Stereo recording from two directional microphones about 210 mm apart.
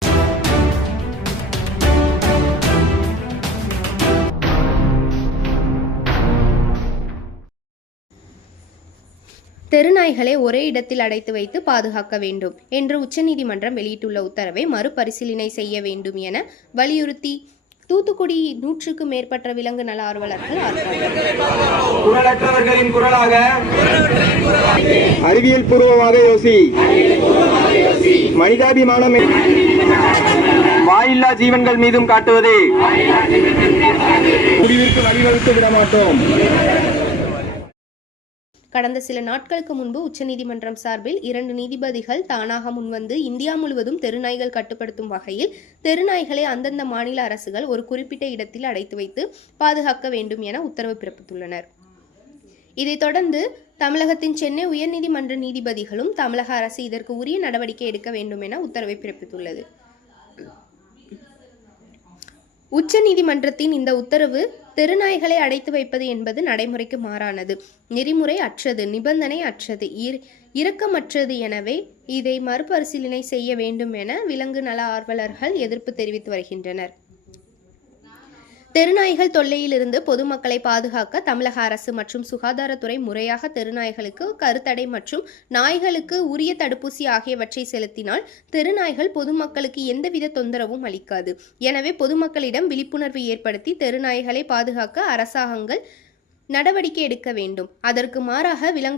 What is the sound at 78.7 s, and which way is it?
A woman's voice, 45° left (ahead or behind).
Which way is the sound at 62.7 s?
40° left (ahead or behind).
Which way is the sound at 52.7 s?
40° left (ahead or behind).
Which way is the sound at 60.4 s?
45° left (ahead or behind).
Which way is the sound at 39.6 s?
30° left (ahead or behind).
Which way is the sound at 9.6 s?
45° left (ahead or behind).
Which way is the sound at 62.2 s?
40° left (ahead or behind).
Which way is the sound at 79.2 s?
45° left (ahead or behind).